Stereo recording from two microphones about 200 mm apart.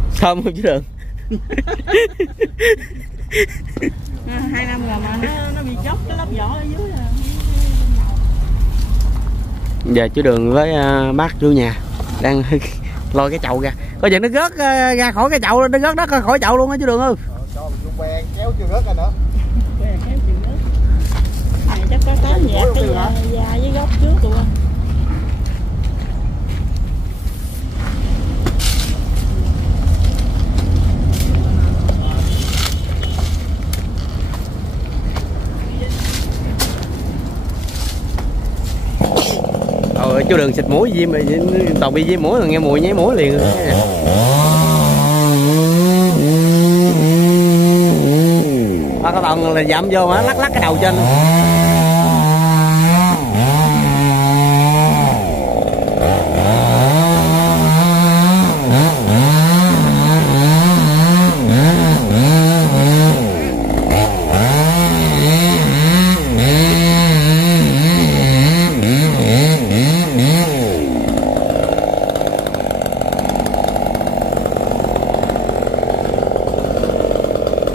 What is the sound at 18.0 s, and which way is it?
Speech, 15° left (ahead or behind).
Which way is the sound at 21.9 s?
30° left (ahead or behind).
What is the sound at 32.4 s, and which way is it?
Boat, centre (ahead or behind).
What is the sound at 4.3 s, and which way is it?
Speech, 50° left (ahead or behind).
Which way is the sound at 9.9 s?
5° right (ahead or behind).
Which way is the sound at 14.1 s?
10° right (ahead or behind).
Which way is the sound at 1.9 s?
Centre (ahead or behind).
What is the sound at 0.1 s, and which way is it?
Speech, 5° right (ahead or behind).